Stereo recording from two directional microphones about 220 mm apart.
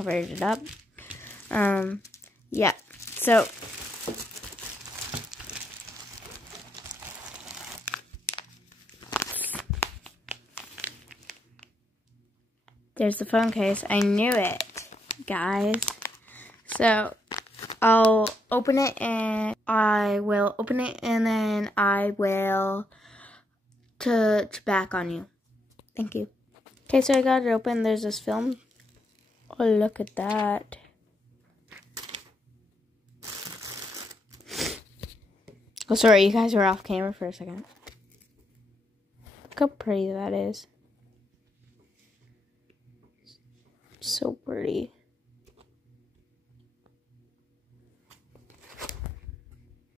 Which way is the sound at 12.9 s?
5° left (ahead or behind).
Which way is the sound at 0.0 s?
Centre (ahead or behind).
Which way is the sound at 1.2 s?
10° left (ahead or behind).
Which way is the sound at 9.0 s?
10° left (ahead or behind).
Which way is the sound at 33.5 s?
15° right (ahead or behind).